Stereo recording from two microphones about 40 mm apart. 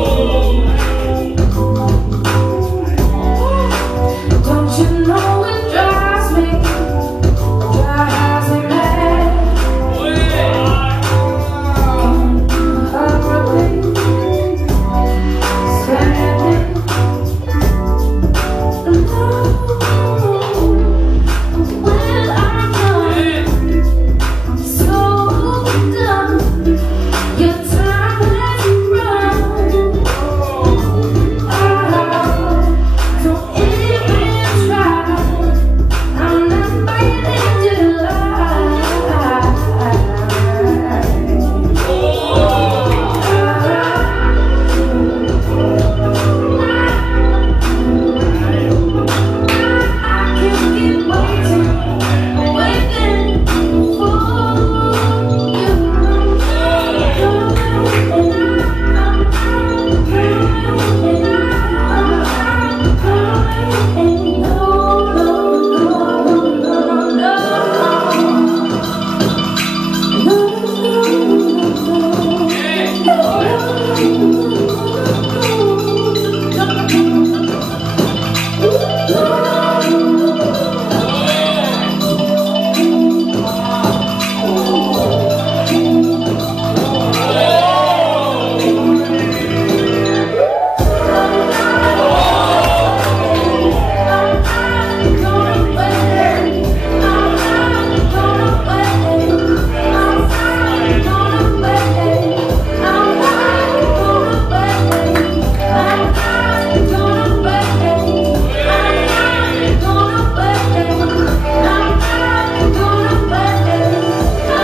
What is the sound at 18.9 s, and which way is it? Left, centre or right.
Music, centre.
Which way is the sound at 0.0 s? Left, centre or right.
Centre.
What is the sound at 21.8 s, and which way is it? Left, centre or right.
Music, centre.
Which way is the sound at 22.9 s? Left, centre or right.
Centre.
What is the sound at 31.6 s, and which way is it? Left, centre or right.
Music, centre.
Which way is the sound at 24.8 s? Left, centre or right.
Centre.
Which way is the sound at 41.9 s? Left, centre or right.
Centre.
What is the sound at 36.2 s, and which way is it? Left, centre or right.
Music, centre.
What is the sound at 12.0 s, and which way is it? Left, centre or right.
Music, centre.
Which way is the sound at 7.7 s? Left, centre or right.
Centre.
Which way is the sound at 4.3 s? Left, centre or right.
Centre.